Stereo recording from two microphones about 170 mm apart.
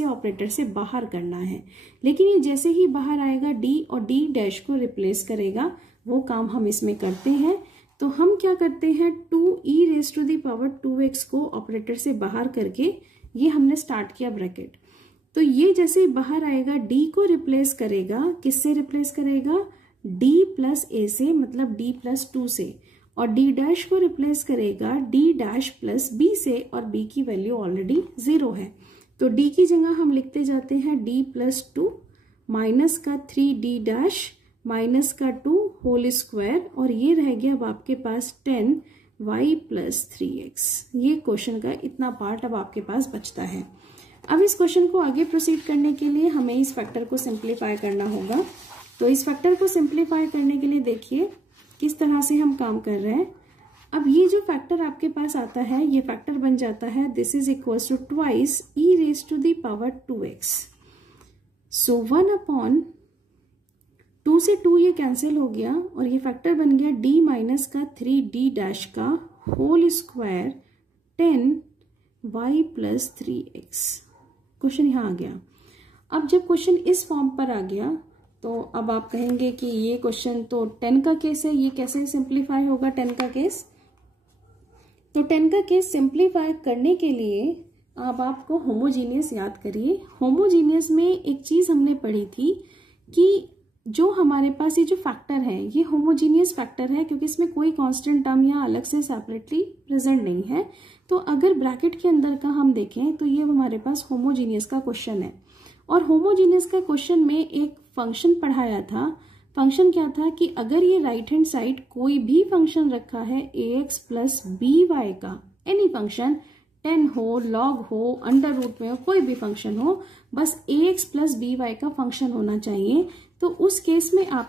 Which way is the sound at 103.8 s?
30° right (ahead or behind).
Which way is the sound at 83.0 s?
35° right (ahead or behind).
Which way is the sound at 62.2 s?
45° right (ahead or behind).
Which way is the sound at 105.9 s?
30° right (ahead or behind).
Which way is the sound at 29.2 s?
55° right (ahead or behind).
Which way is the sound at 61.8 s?
50° right (ahead or behind).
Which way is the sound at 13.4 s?
40° right (ahead or behind).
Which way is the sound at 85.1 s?
40° right (ahead or behind).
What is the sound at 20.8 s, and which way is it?
A woman's voice, 45° right (ahead or behind).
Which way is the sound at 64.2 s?
45° right (ahead or behind).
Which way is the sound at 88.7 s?
15° right (ahead or behind).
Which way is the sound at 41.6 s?
50° right (ahead or behind).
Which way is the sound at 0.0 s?
45° right (ahead or behind).